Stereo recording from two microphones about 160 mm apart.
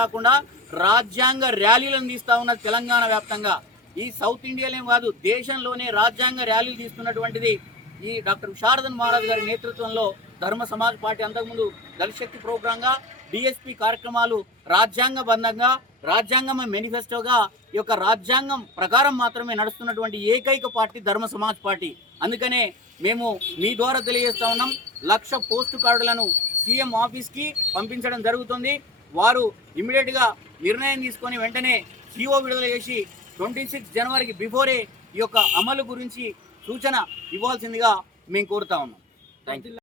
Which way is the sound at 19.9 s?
30° right (ahead or behind).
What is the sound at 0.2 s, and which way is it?
A man's voice, 25° right (ahead or behind).